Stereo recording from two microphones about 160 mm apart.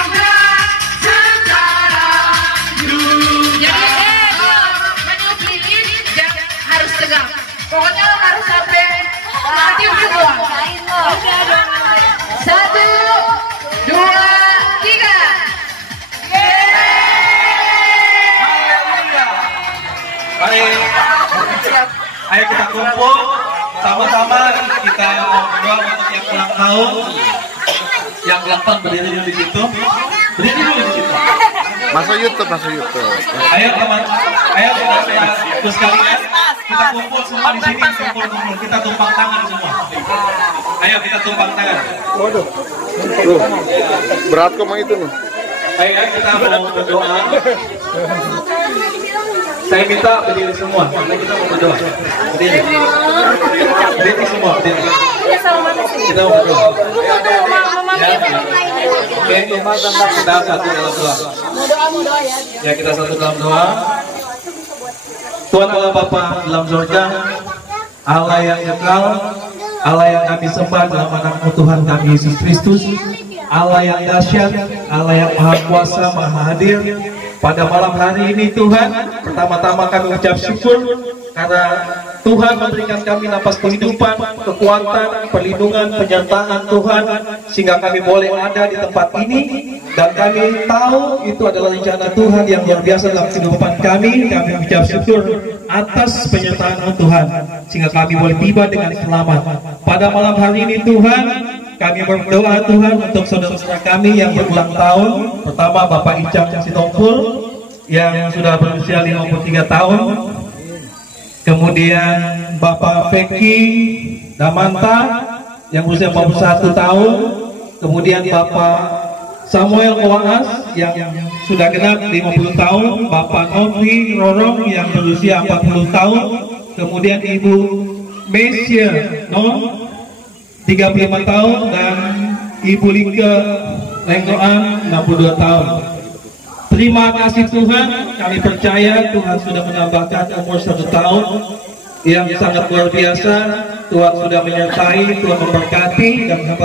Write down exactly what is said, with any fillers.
Pokoknya harus sampai mati dua. Satu, dua, tiga. Ayo kita kumpul sama-sama, kita berdoa untuk yang ulang tahun. Yang ulang tahun berdiri di situ. Berdiri dulu di situ. Masuk YouTube, masuk YouTube. Ayo teman, ayo kita terus kalian. Kita kumpul semua di sini, kumpul-kumpul. Kita tumpang tangan semua. Ayo kita tumpang tangan. Waduh. Tuh. Berat kok itu nih. Ayo kita mau berdoa. Saya minta berdiri semua, karena kita mau berdoa. Berdiri. Berdiri semua, berdiri. Kita mau berdoa. Ya. Oke, kita satu dalam doa. Ya, kita satu dalam doa. Tuhan Allah Bapa dalam surga, Allah yang kekal, Allah yang kami sembah dalam nama Tuhan kami Yesus Kristus, Allah yang dahsyat, Allah yang maha kuasa, maha hadir. Pada malam hari ini Tuhan, pertama-tama kami ucap syukur karena Tuhan memberikan kami napas kehidupan, kekuatan, perlindungan, penyertaan Tuhan, sehingga kami boleh ada di tempat ini. Dan kami tahu itu adalah rencana Tuhan yang luar biasa dalam kehidupan kami. Kami ucap syukur atas penyertaan Tuhan, sehingga kami boleh tiba dengan selamat. Pada malam hari ini Tuhan, kami berdoa Tuhan untuk saudara-saudara kami yang berulang tahun. Pertama Bapak Icang Sitompul yang sudah berusia lima puluh tiga tahun. Kemudian Bapak Peki Damanta yang berusia empat puluh satu tahun. Kemudian Bapak Samuel Kowaas yang sudah genap lima puluh tahun. Bapak Novi Rorong yang berusia empat puluh tahun. Kemudian Ibu Mesia Non tiga puluh lima tahun dan Ibu Lika Lenggoan enam puluh dua tahun. Terima kasih Tuhan, kami percaya Tuhan sudah menambahkan umur satu tahun yang sangat luar biasa. Tuhan sudah menyertai, Tuhan memberkati dan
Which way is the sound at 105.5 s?
35° left (ahead or behind).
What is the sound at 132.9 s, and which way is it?
A man's voice, 85° left.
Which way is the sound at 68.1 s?
Centre (ahead or behind).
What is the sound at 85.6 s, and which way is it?
A man's voice, 10° left (ahead or behind).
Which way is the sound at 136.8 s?
90° left.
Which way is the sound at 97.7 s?
60° left (ahead or behind).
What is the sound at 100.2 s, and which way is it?
A man's voice, 60° left (ahead or behind).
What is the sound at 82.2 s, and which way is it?
A man's voice, 5° left (ahead or behind).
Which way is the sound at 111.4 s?
10° left (ahead or behind).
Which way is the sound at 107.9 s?
10° left (ahead or behind).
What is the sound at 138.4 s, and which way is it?
A man's voice, 90° left.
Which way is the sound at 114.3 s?
40° left (ahead or behind).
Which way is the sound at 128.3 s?
65° left (ahead or behind).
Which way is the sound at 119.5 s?
55° left (ahead or behind).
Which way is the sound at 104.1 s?
45° left (ahead or behind).